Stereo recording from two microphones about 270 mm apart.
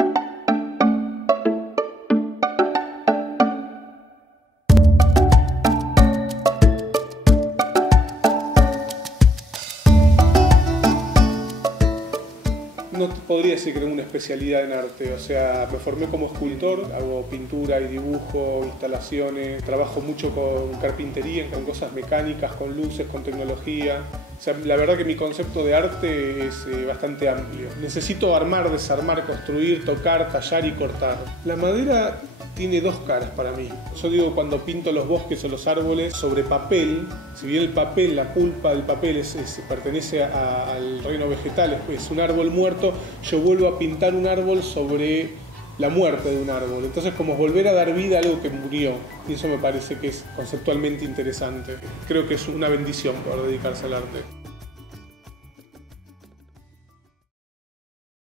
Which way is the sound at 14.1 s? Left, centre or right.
Right.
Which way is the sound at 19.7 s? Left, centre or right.
Right.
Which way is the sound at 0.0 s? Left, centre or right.
Centre.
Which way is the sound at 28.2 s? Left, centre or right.
Right.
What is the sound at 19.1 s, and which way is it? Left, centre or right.
Speech, right.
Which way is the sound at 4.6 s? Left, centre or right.
Centre.